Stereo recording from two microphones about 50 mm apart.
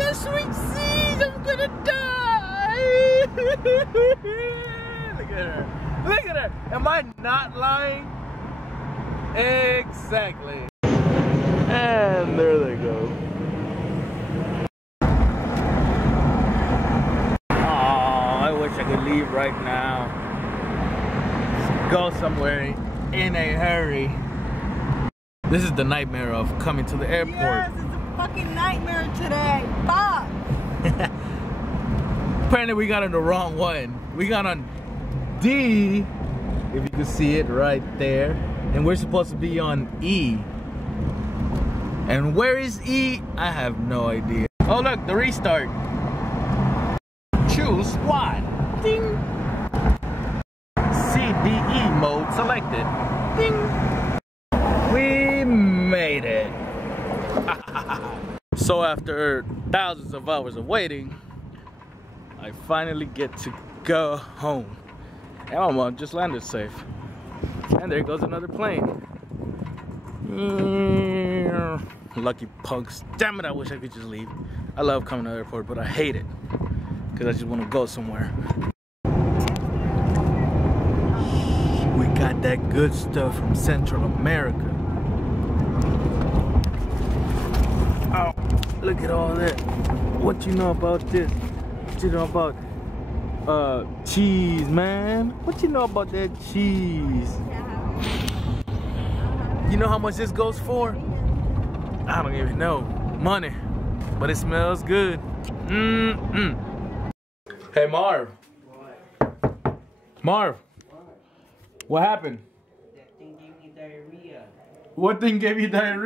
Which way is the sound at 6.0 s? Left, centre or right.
Right.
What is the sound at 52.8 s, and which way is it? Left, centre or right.
Speech, left.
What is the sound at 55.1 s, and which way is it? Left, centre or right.
Mantra, left.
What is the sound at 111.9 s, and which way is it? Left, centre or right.
Speech, right.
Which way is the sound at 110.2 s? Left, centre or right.
Left.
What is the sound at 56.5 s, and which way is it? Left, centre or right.
Vehicle, left.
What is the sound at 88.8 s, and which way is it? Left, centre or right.
Speech, left.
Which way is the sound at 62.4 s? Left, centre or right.
Centre.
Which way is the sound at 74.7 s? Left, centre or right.
Centre.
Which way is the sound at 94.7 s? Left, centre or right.
Left.